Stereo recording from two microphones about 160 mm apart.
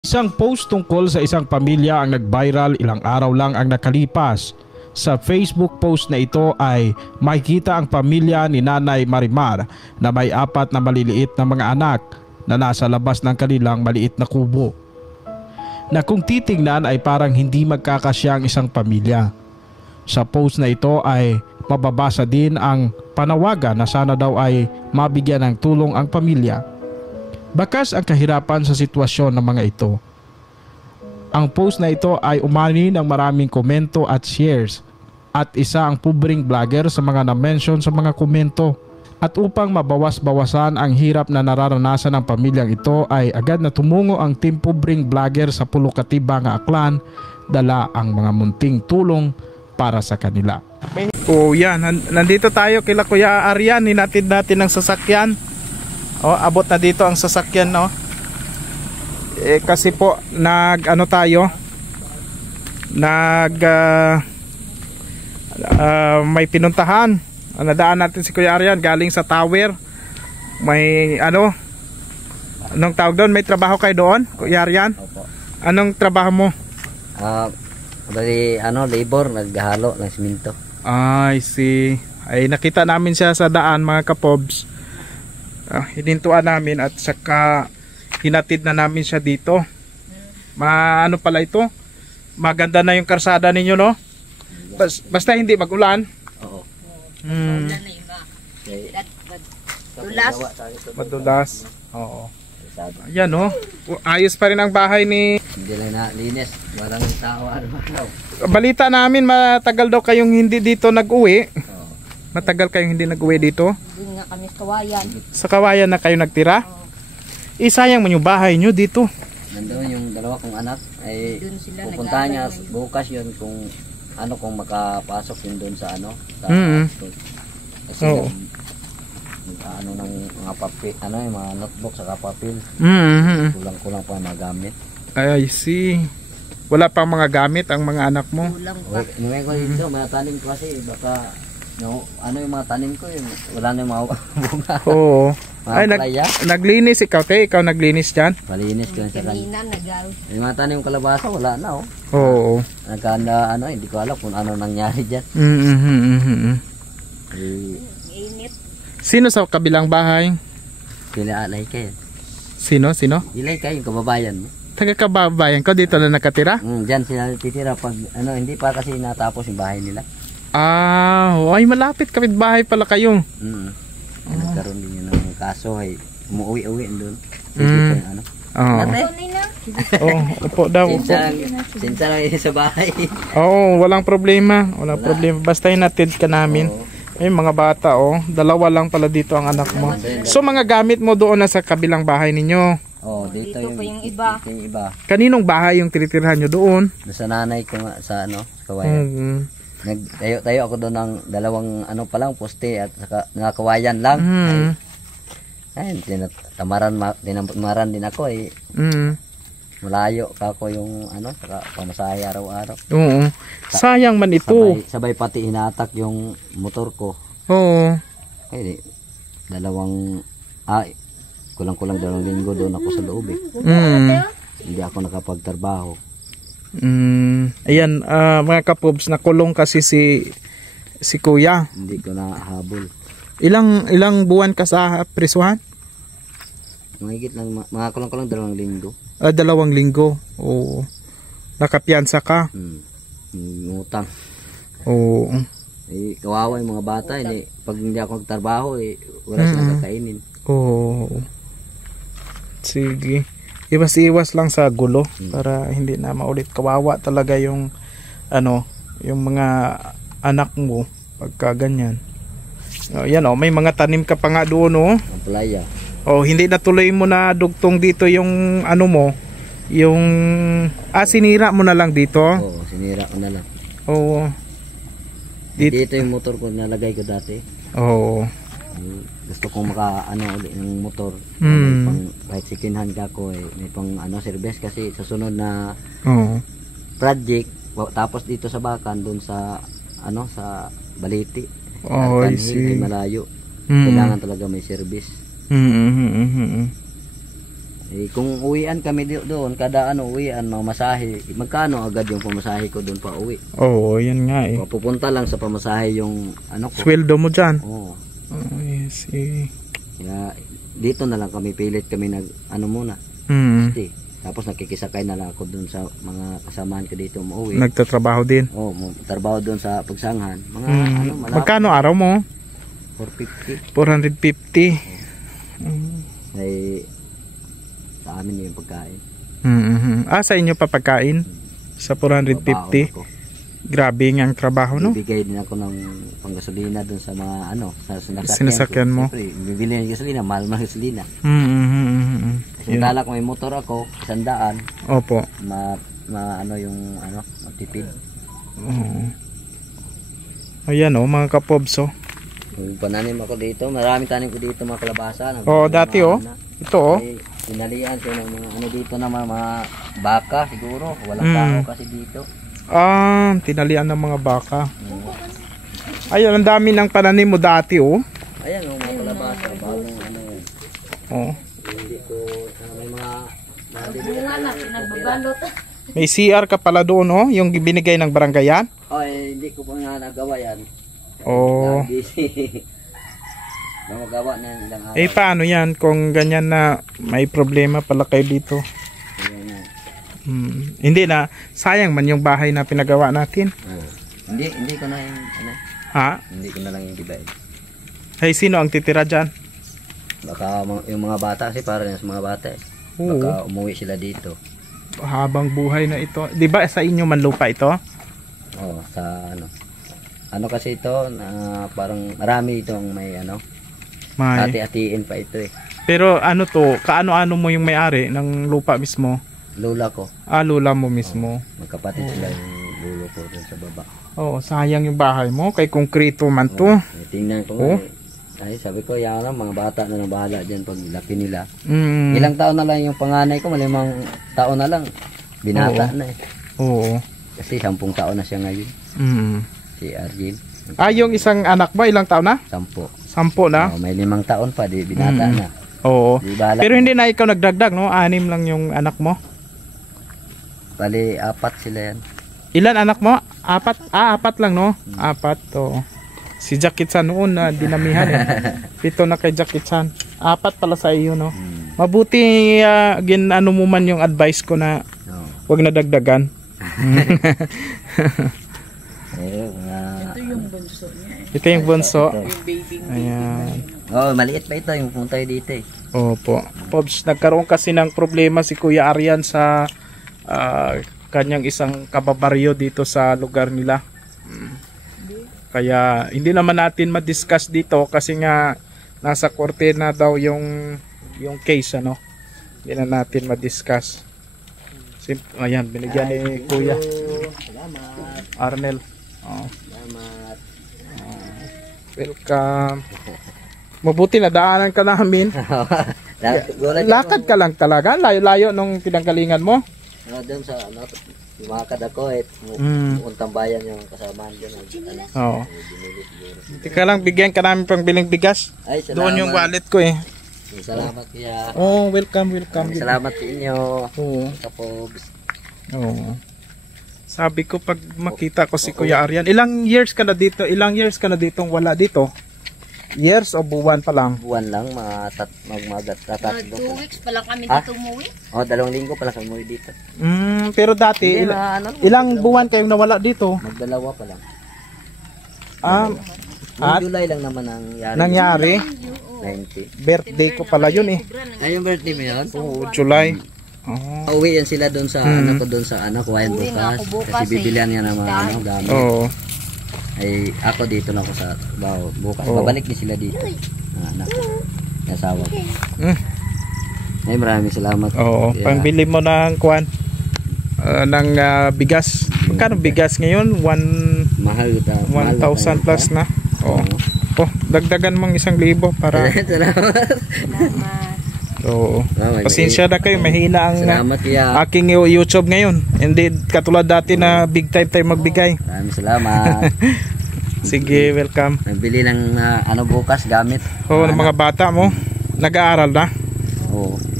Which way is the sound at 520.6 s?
80° right.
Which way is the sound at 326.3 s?
15° right (ahead or behind).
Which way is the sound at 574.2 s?
65° right (ahead or behind).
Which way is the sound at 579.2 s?
90° right.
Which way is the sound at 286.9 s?
15° right (ahead or behind).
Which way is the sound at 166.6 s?
5° right (ahead or behind).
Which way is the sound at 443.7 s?
15° right (ahead or behind).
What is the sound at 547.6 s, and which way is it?
Speech, 15° left (ahead or behind).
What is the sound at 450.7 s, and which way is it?
Speech, 20° right (ahead or behind).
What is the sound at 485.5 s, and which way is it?
Speech, centre (ahead or behind).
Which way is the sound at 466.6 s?
15° right (ahead or behind).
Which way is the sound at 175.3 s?
5° left (ahead or behind).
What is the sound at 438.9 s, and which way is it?
A man's voice, 15° left (ahead or behind).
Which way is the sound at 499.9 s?
25° left (ahead or behind).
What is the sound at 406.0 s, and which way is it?
Speech, 5° right (ahead or behind).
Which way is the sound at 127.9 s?
5° left (ahead or behind).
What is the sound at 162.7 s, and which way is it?
A man's voice, 30° right (ahead or behind).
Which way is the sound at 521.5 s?
25° left (ahead or behind).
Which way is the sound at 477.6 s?
10° right (ahead or behind).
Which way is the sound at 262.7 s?
10° right (ahead or behind).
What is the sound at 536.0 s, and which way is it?
Speech, 15° right (ahead or behind).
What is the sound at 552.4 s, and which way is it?
Speech, 5° right (ahead or behind).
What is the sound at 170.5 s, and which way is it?
Speech, 30° right (ahead or behind).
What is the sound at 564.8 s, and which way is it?
Speech, 30° right (ahead or behind).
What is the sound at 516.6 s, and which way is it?
Speech, centre (ahead or behind).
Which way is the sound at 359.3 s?
Centre (ahead or behind).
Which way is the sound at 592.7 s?
20° right (ahead or behind).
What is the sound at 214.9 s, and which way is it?
Speech, 15° right (ahead or behind).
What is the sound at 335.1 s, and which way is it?
Speech, 15° right (ahead or behind).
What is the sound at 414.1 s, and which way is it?
Speech, 10° left (ahead or behind).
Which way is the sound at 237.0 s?
10° right (ahead or behind).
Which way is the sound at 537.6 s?
55° right (ahead or behind).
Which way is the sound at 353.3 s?
55° right (ahead or behind).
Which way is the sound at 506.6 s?
20° right (ahead or behind).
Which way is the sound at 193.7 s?
10° left (ahead or behind).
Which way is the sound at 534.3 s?
15° right (ahead or behind).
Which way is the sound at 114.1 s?
30° left (ahead or behind).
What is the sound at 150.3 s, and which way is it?
Speech, 90° right.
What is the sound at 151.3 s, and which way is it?
Speech, 30° right (ahead or behind).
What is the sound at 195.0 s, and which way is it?
Speech, 10° right (ahead or behind).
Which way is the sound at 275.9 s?
90° right.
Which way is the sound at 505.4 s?
10° right (ahead or behind).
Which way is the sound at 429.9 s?
70° left (ahead or behind).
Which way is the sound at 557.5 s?
90° right.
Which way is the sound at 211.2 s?
15° right (ahead or behind).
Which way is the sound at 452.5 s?
Centre (ahead or behind).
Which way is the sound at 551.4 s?
55° right (ahead or behind).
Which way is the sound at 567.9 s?
Centre (ahead or behind).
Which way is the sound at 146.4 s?
15° right (ahead or behind).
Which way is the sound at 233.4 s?
25° right (ahead or behind).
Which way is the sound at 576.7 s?
10° left (ahead or behind).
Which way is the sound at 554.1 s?
90° right.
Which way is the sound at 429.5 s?
45° left (ahead or behind).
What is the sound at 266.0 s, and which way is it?
A man's voice, centre (ahead or behind).